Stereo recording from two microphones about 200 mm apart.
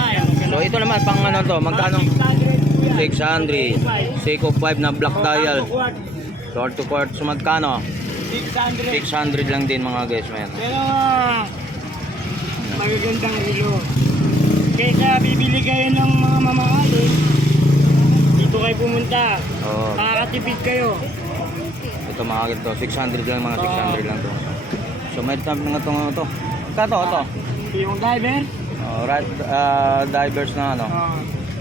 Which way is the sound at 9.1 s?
5° right (ahead or behind).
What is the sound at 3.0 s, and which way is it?
Speech, 5° right (ahead or behind).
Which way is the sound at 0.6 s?
10° right (ahead or behind).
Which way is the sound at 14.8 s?
35° right (ahead or behind).